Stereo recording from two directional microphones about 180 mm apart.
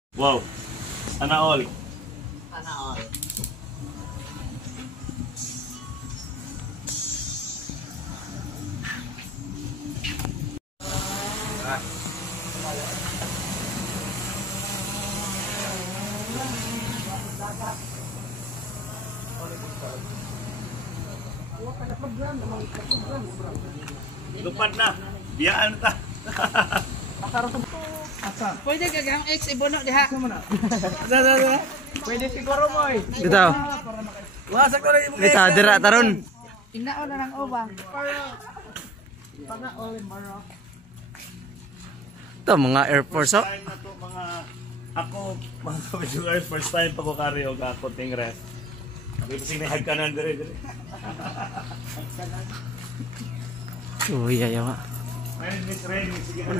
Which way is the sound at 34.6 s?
50° right (ahead or behind).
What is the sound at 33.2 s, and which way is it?
Speech, 5° left (ahead or behind).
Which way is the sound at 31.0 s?
35° right (ahead or behind).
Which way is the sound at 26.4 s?
5° left (ahead or behind).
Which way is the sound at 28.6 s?
65° left (ahead or behind).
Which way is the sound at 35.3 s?
10° left (ahead or behind).